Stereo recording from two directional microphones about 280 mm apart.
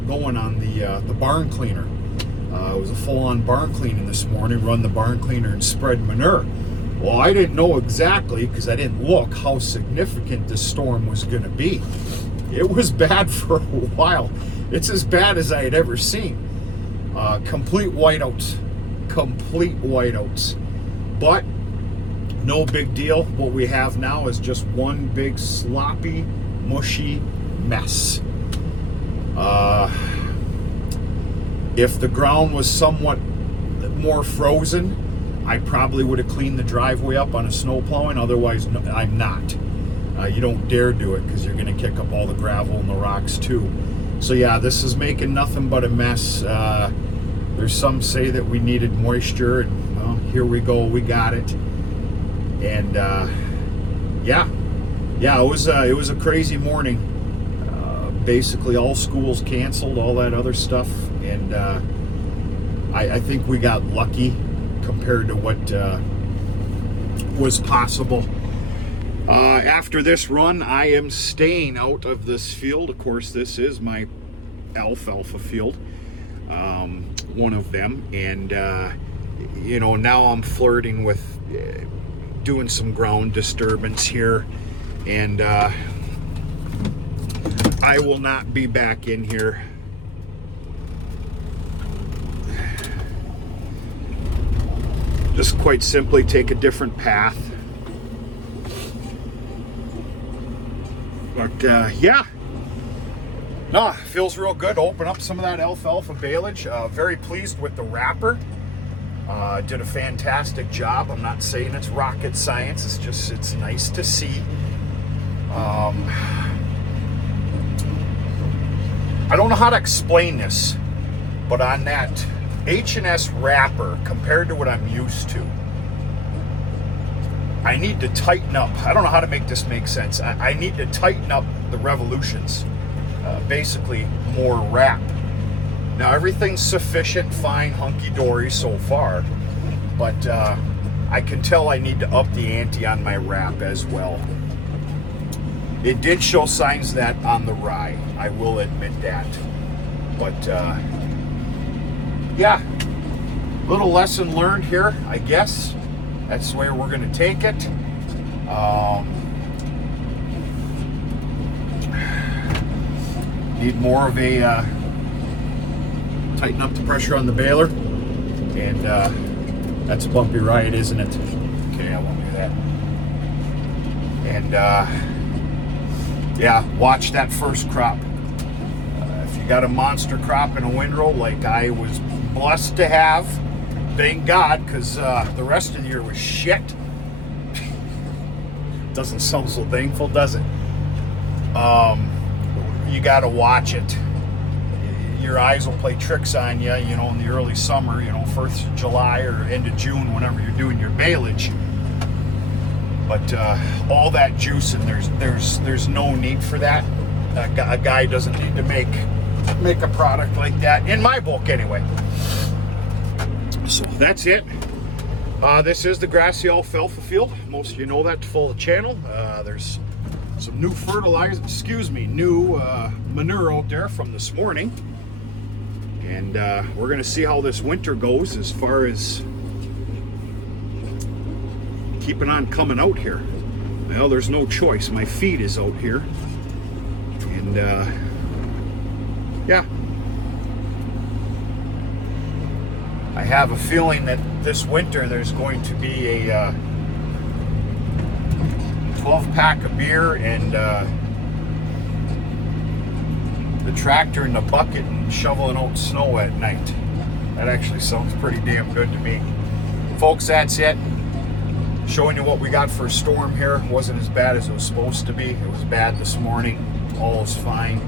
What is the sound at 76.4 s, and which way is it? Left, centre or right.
Speech, right.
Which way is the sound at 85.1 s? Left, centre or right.
Right.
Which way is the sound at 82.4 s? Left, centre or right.
Right.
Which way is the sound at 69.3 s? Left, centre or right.
Right.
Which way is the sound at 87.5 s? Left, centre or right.
Right.